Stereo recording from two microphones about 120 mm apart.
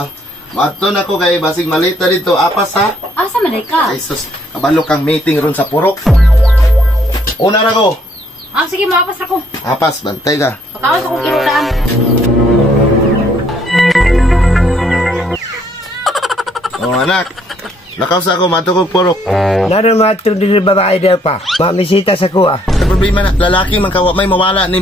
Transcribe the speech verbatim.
Maton ako kay basig malita dito apas ha. Asa man ka? Jesus, kabalo kang meeting ron sa purok. Una ra ko. Ah sige, maapas ako. Apas, bantay ka. Patawas akong kinulaan. Oh anak, nakausa ko mato ko purok. Naro mato dili babae daw pa. Mamisita sa kuha. Problema na lalaki man kawa may mawala ni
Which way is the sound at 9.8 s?
30° left (ahead or behind).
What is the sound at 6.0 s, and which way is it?
Music, centre (ahead or behind).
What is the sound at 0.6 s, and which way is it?
A man's voice, 10° left (ahead or behind).